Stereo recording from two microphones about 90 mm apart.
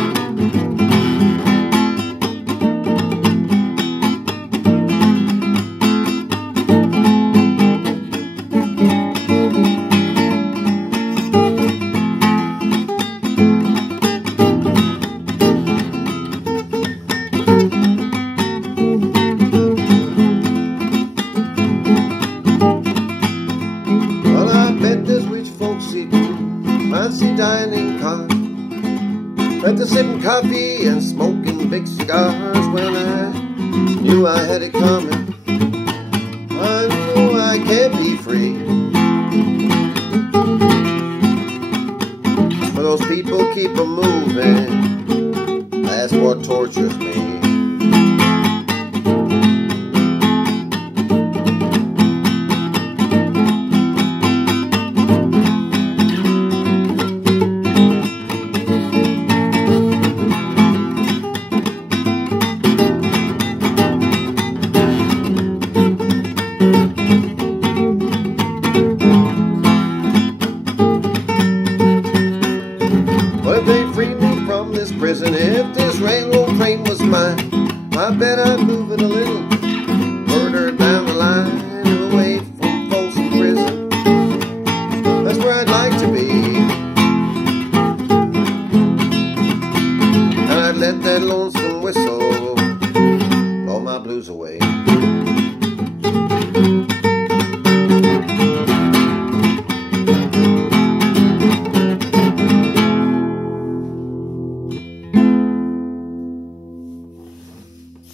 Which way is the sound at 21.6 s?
15° left (ahead or behind).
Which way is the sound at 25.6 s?
10° left (ahead or behind).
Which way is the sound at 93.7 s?
40° right (ahead or behind).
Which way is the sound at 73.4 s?
35° right (ahead or behind).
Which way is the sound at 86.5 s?
10° left (ahead or behind).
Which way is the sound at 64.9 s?
10° left (ahead or behind).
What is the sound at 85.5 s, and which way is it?
Music, 40° right (ahead or behind).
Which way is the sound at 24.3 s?
45° right (ahead or behind).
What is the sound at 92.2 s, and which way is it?
Music, 15° left (ahead or behind).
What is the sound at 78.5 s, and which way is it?
Music, 15° left (ahead or behind).